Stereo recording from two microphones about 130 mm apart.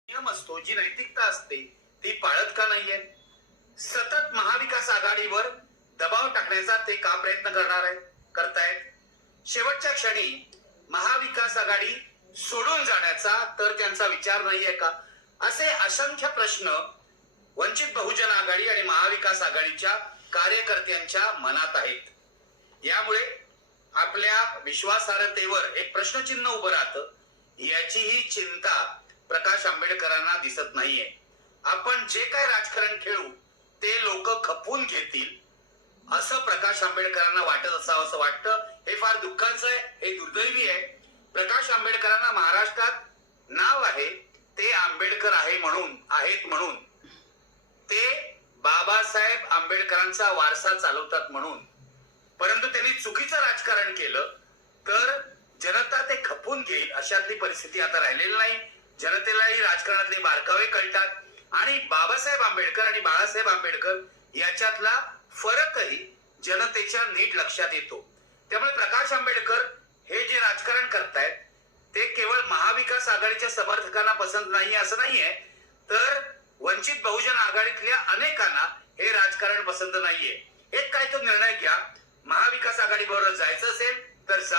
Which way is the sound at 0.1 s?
35° left (ahead or behind).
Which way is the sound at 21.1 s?
35° left (ahead or behind).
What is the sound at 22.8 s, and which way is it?
A man's voice, 30° left (ahead or behind).